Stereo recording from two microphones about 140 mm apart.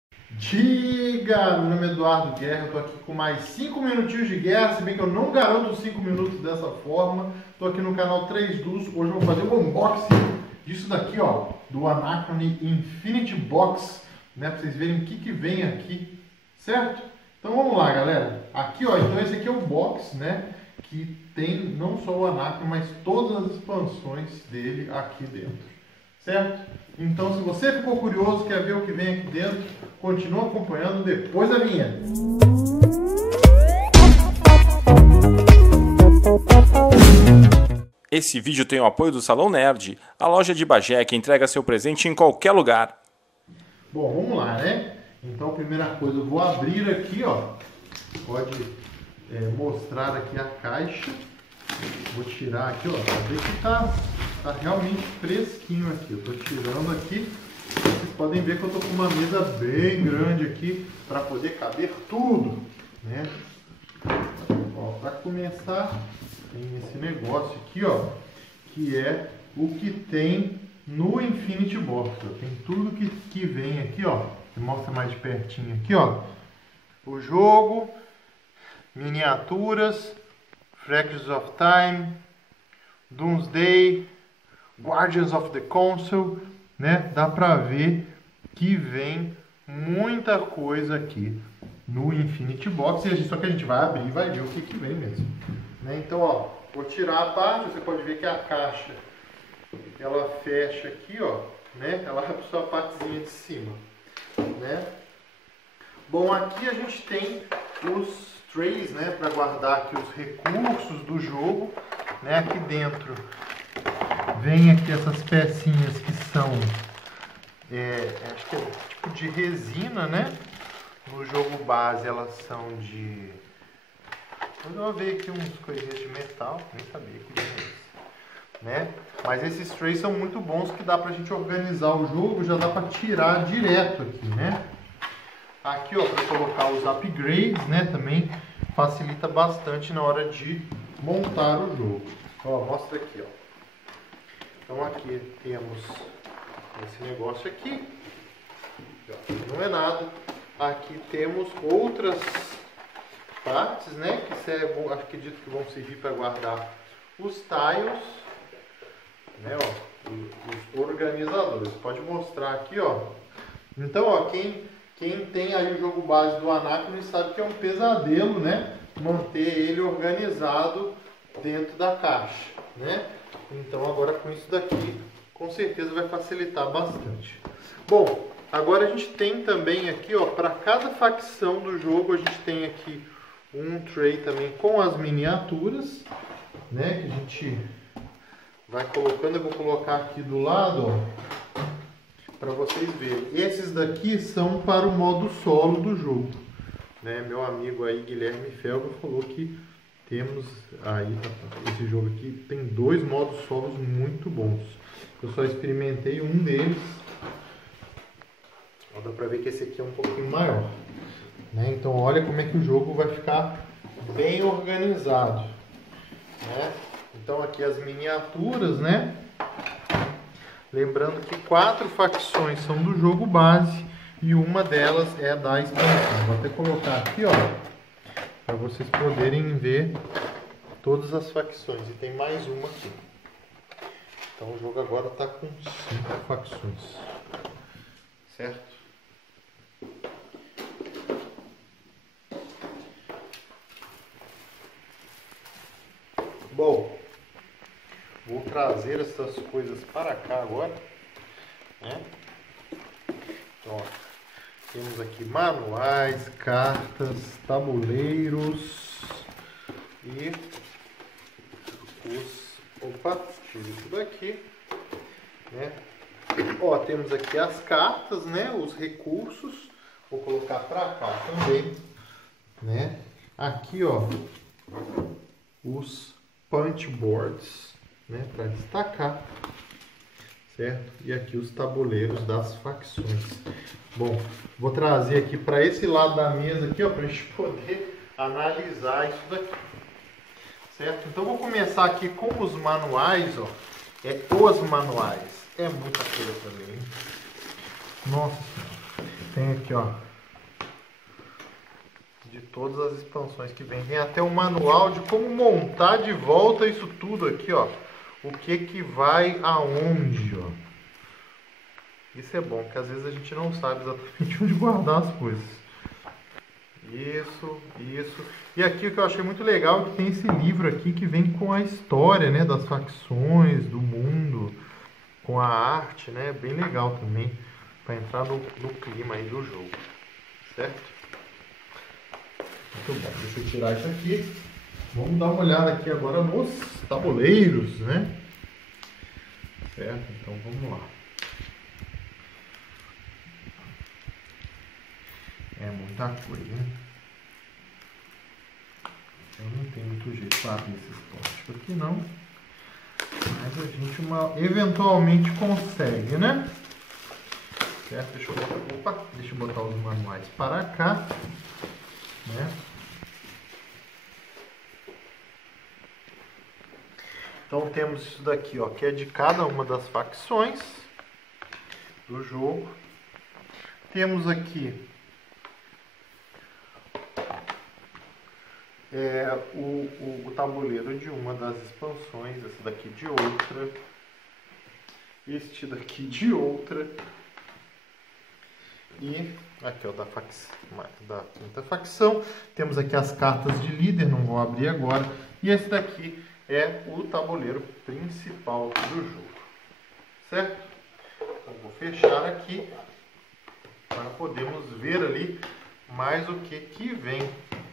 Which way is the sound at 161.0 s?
10° left (ahead or behind).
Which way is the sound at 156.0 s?
Centre (ahead or behind).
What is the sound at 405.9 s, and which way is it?
Speech, centre (ahead or behind).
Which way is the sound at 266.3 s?
25° left (ahead or behind).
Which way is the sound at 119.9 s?
5° left (ahead or behind).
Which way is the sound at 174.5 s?
30° left (ahead or behind).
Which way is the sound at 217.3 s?
35° left (ahead or behind).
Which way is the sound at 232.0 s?
50° left (ahead or behind).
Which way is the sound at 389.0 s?
30° left (ahead or behind).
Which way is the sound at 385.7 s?
Centre (ahead or behind).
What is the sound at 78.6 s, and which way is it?
A man's voice, centre (ahead or behind).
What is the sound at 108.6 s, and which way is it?
Speech, 20° left (ahead or behind).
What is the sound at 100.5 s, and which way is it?
Speech, 5° left (ahead or behind).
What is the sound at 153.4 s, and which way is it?
Speech, centre (ahead or behind).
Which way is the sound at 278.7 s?
5° right (ahead or behind).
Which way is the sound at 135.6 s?
10° left (ahead or behind).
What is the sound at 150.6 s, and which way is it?
Speech, centre (ahead or behind).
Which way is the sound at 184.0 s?
10° right (ahead or behind).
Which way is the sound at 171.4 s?
30° left (ahead or behind).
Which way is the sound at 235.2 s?
60° right (ahead or behind).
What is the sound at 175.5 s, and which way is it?
Speech, 5° right (ahead or behind).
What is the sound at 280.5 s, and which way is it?
Speech, 5° left (ahead or behind).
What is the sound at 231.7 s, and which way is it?
Speech, 30° left (ahead or behind).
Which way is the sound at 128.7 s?
15° left (ahead or behind).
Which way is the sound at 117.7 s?
Centre (ahead or behind).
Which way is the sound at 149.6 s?
20° left (ahead or behind).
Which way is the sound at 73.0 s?
10° left (ahead or behind).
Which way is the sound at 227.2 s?
20° left (ahead or behind).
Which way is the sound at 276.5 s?
Centre (ahead or behind).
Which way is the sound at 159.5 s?
20° left (ahead or behind).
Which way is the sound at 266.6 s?
5° left (ahead or behind).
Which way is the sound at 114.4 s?
Centre (ahead or behind).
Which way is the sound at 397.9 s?
10° left (ahead or behind).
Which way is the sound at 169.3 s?
20° left (ahead or behind).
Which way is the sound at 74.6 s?
5° left (ahead or behind).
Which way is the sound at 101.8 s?
10° left (ahead or behind).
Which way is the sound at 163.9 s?
15° left (ahead or behind).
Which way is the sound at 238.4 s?
5° left (ahead or behind).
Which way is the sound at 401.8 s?
5° left (ahead or behind).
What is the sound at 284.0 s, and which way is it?
Speech, 15° left (ahead or behind).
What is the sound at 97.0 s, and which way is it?
Speech, 20° left (ahead or behind).